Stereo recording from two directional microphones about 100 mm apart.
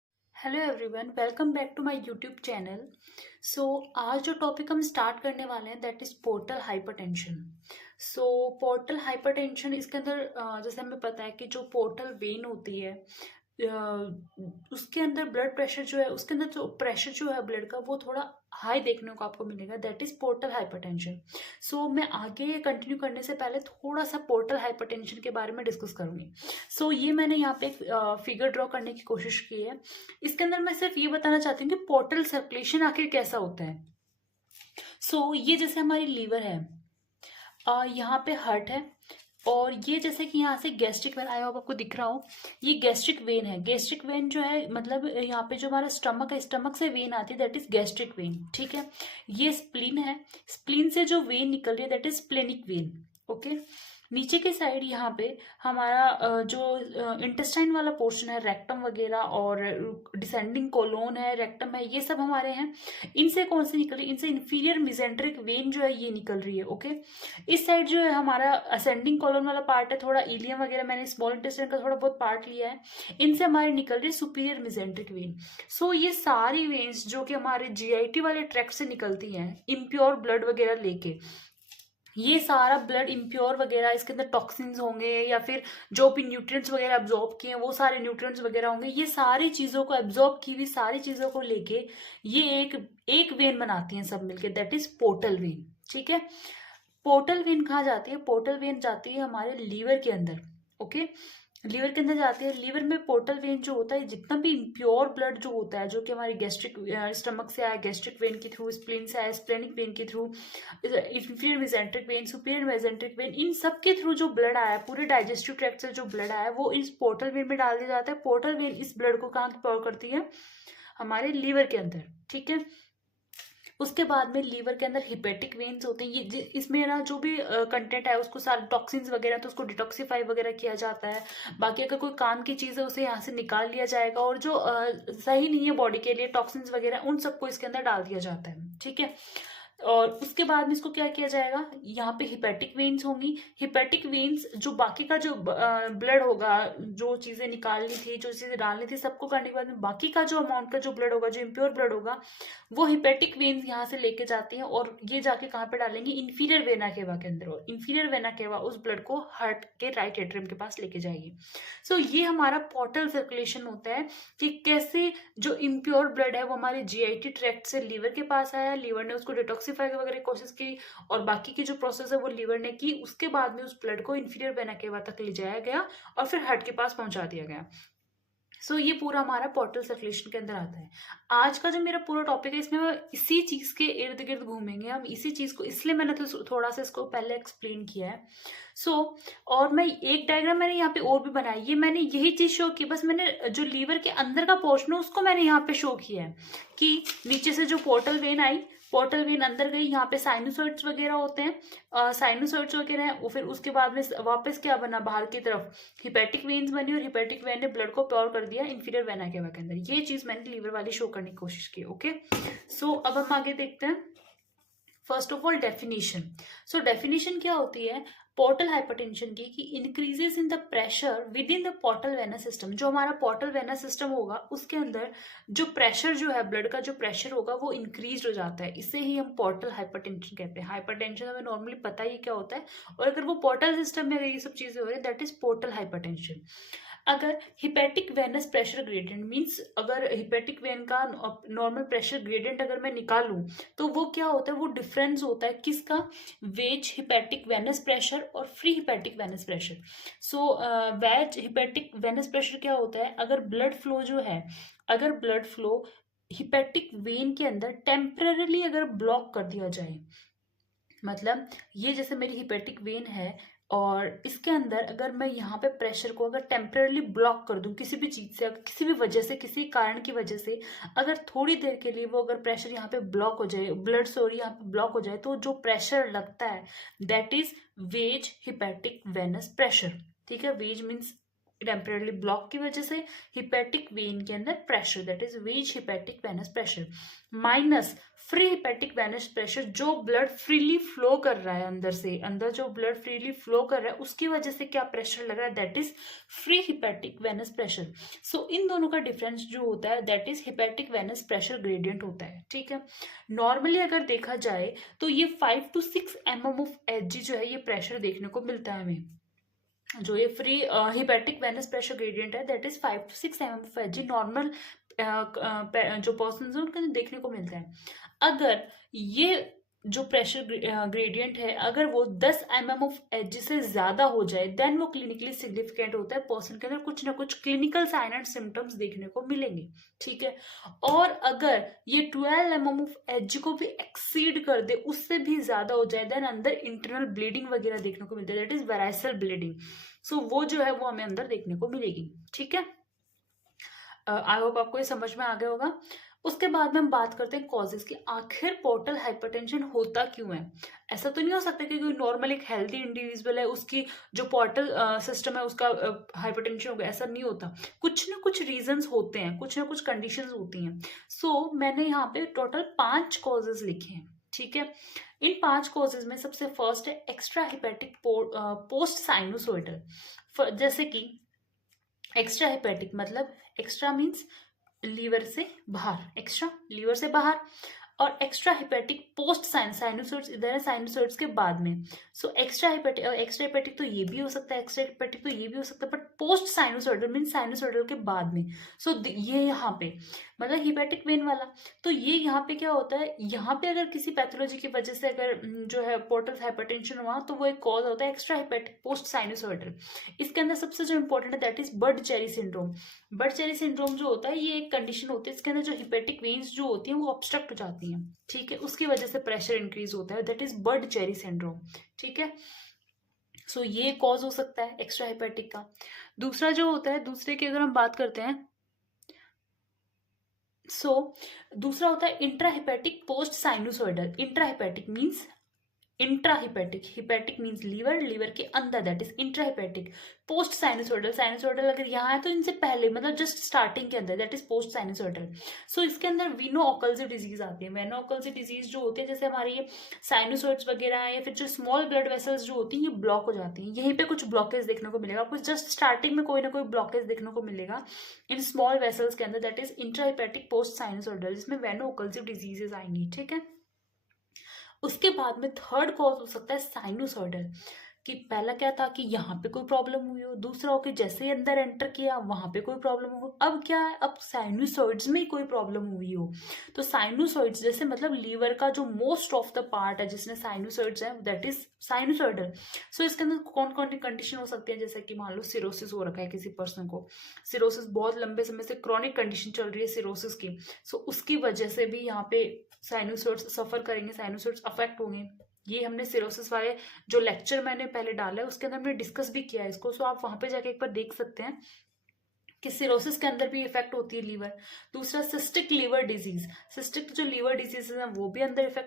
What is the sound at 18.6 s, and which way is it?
Speech, 25° left (ahead or behind).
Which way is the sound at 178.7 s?
30° left (ahead or behind).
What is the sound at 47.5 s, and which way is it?
Speech, 55° left (ahead or behind).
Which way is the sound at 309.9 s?
45° left (ahead or behind).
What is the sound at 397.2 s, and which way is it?
A woman's voice, 50° left (ahead or behind).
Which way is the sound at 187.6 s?
40° left (ahead or behind).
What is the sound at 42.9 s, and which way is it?
A woman's voice, 70° left (ahead or behind).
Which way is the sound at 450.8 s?
25° left (ahead or behind).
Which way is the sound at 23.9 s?
30° left (ahead or behind).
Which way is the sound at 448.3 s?
35° left (ahead or behind).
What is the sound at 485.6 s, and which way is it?
A woman's voice, 45° left (ahead or behind).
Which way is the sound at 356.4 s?
20° left (ahead or behind).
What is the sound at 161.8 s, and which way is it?
A woman's voice, 35° left (ahead or behind).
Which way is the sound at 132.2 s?
25° left (ahead or behind).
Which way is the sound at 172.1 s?
15° left (ahead or behind).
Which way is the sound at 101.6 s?
45° left (ahead or behind).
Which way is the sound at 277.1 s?
50° left (ahead or behind).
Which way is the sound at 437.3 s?
65° left (ahead or behind).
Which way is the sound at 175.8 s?
35° left (ahead or behind).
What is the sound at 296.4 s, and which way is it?
A woman's voice, 85° left.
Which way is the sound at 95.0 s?
30° left (ahead or behind).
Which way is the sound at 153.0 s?
50° left (ahead or behind).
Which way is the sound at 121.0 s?
30° left (ahead or behind).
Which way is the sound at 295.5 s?
45° left (ahead or behind).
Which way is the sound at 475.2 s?
30° left (ahead or behind).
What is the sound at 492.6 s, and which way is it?
A woman's voice, 55° left (ahead or behind).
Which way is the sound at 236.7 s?
60° left (ahead or behind).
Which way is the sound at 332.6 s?
35° left (ahead or behind).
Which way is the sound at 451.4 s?
25° left (ahead or behind).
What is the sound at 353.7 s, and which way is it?
A woman's voice, 30° left (ahead or behind).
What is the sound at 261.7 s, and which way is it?
A woman's voice, 35° left (ahead or behind).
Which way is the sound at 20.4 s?
30° left (ahead or behind).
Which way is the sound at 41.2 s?
30° left (ahead or behind).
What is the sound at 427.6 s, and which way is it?
A woman's voice, 40° left (ahead or behind).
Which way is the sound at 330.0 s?
35° left (ahead or behind).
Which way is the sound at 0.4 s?
35° left (ahead or behind).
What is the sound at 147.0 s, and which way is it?
A woman's voice, 45° left (ahead or behind).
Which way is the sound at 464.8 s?
45° left (ahead or behind).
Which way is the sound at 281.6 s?
25° left (ahead or behind).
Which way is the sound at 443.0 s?
30° left (ahead or behind).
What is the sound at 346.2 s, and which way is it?
A woman's voice, 50° left (ahead or behind).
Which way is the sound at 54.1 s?
50° left (ahead or behind).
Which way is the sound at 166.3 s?
20° left (ahead or behind).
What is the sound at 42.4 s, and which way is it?
Speech, 40° left (ahead or behind).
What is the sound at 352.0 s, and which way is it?
A woman's voice, 10° left (ahead or behind).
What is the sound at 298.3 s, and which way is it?
Speech, 75° left (ahead or behind).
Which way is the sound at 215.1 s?
35° left (ahead or behind).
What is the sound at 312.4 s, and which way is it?
A woman's voice, 40° left (ahead or behind).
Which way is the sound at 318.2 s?
60° left (ahead or behind).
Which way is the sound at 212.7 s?
30° left (ahead or behind).